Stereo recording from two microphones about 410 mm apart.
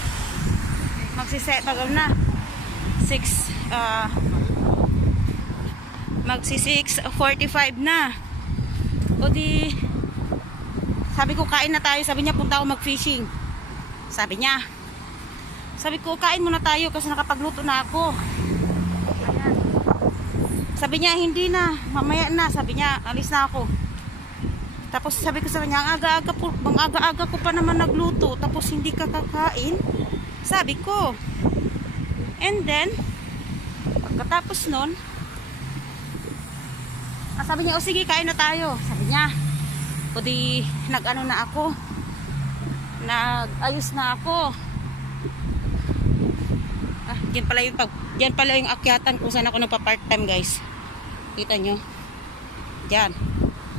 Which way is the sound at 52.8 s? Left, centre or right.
Left.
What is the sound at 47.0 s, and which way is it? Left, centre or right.
Speech, centre.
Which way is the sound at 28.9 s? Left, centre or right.
Centre.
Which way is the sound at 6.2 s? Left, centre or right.
Centre.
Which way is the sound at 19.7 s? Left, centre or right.
Right.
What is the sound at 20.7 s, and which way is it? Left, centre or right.
A woman's voice, centre.